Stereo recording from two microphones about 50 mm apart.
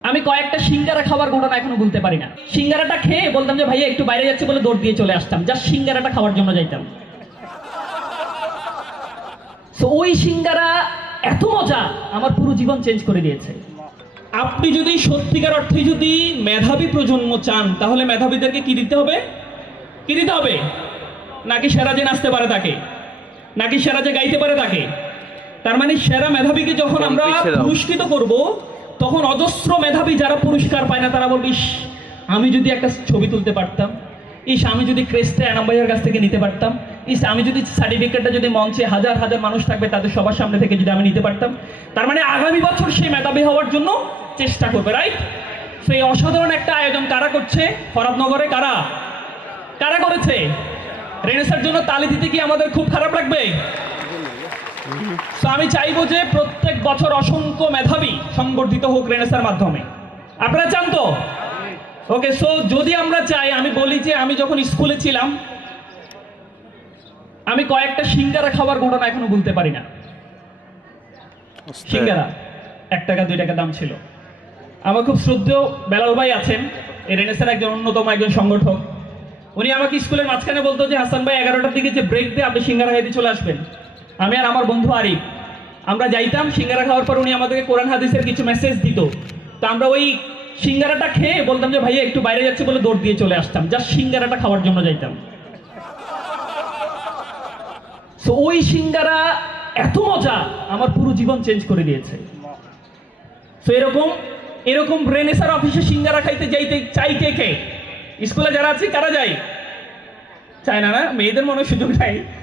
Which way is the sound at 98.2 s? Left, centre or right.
Right.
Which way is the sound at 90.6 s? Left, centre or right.
Right.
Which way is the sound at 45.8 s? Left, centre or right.
Right.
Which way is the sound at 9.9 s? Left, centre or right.
Right.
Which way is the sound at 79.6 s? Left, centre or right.
Right.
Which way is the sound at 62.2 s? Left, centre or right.
Right.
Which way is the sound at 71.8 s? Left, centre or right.
Right.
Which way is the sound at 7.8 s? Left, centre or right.
Centre.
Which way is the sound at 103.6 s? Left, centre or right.
Right.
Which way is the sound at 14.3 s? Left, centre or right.
Right.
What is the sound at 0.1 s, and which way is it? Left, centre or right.
A man's voice, right.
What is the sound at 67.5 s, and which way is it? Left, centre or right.
A man's voice, right.